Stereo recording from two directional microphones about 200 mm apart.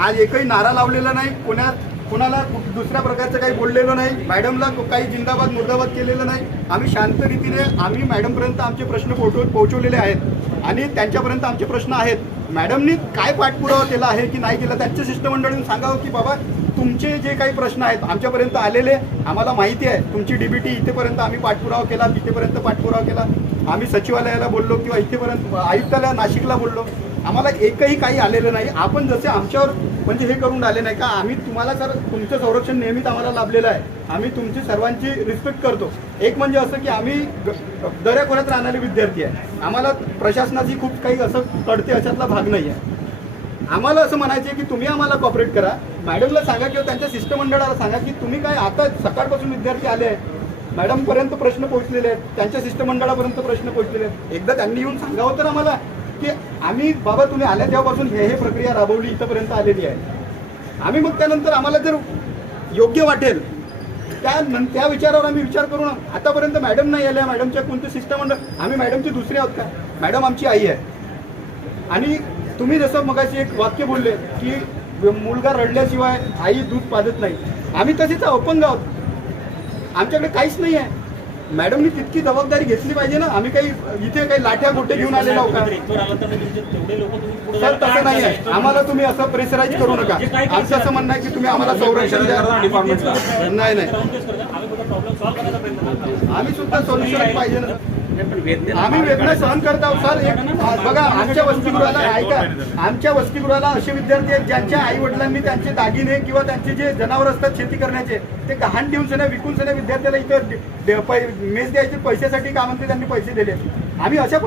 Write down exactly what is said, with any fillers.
आज एकही नारा लावलेला नाही, पुण्यात कुणाला दुसऱ्या प्रकारचं काही बोललेलं नाही, मॅडमला काही जिंदाबाद मुर्दाबाद केलेलं नाही। आम्ही शांत रीतीने आम्ही मॅडमपर्यंत आमचे प्रश्न पोहोचव पोहोचवलेले आहेत आणि त्यांच्यापर्यंत आमचे प्रश्न आहेत। मॅडमनी काय पाठपुरावा केला आहे की नाही केला त्यांच्या शिष्टमंडळींनी सांगावं की बाबा तुमचे जे काही प्रश्न आहेत आमच्यापर्यंत आलेले आम्हाला माहिती आहे, तुमची डीबीटी इथेपर्यंत आम्ही पाठपुरावा केला, तिथेपर्यंत पाठपुरावा केला, आम्ही सचिवालयाला बोललो किंवा इथेपर्यंत आयुक्तालय नाशिकला बोललो, आम्हाला एकही काही आलेलं नाही। आपण जसे आमच्यावर म्हणजे हे करून आले नाही का, आम्ही तुम्हाला सर तुमचं संरक्षण नेहमीच आम्हाला लाभलेलं आहे, आम्ही तुमची सर्वांची रिस्पेक्ट करतो। एक म्हणजे असं की आम्ही दऱ्याखोऱ्यात राहणारे विद्यार्थी आहे, आम्हाला प्रशासनाची खूप काही असं कळते अशातला भाग नाही आहे। आम्हाला असं म्हणायचं आहे की तुम्ही आम्हाला कॉपरेट करा, मॅडमला सांगा किंवा त्यांच्या शिष्टमंडळाला सांगा की तुम्ही काय आता सकाळपासून विद्यार्थी आले आहेत, मॅडमपर्यंत प्रश्न पोहोचलेले आहेत, त्यांच्या शिष्टमंडळापर्यंत प्रश्न पोहोचलेले आहेत, एकदा त्यांनी येऊन सांगावं तर आम्हाला की आम्ही बाबा तुम्ही आल्या तेव्हापासून हे हे प्रक्रिया राबवली इथंपर्यंत आलेली आहे। आम्ही मग त्यानंतर आम्हाला जर योग्य वाटेल त्या त्या विचारावर आम्ही विचार करू ना। आतापर्यंत मॅडम नाही आल्या, मॅडमच्या कोणतं शिष्टमंडळ, आम्ही मॅडमची दुसरी आहोत का? मॅडम आमची आई आहे। आणि तुम्ही जसं मगाशी एक वाक्य बोलले की मुलगा रडल्याशिवाय आई दूध पाजत नाही, आम्ही तसेच अपंग आहोत, आमच्याकडे काहीच नाही आहे। मॅडमनी तितकी जबाबदारी घेतली पाहिजे ना, आम्ही काही इथे काही लाठ्या गोटे घेऊन आले नव्हता सर, तसं नाही आहे। आम्हाला तुम्ही असं प्रेशराईज करू नका, आमचं असं म्हणणं आहे की तुम्ही आम्हाला संरक्षण द्या। नाही नाही आम्ही सुद्धा सोल्युशन पाहिजे ना, आम्ही वेदना सहन करत आहोत सर। एक बघा आमच्या वसतिगृहाला ऐका, आमच्या वसतिगृहाला असे विद्यार्थी आहेत ज्यांच्या आई वडिलांनी त्यांचे दागिने किंवा त्यांचे जे जनावर असतात शेती करण्याचे ते गहाण देऊन सण्या विकून सण्या विद्यार्थ्याला इथं मेस द्यायचे पैशासाठी का म्हणते त्यांनी पैसे दिले। आम्ही अशा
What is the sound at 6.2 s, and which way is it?
A man's voice, 10° left (ahead or behind).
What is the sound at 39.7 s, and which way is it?
A man's voice, 10° left (ahead or behind).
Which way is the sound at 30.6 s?
Centre (ahead or behind).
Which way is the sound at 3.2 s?
15° left (ahead or behind).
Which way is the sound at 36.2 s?
10° left (ahead or behind).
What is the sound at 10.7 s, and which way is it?
A man's voice, 5° left (ahead or behind).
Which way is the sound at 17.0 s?
10° left (ahead or behind).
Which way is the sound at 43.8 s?
10° left (ahead or behind).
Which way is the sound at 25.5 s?
10° left (ahead or behind).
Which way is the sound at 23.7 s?
10° left (ahead or behind).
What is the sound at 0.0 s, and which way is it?
A man's voice, 15° left (ahead or behind).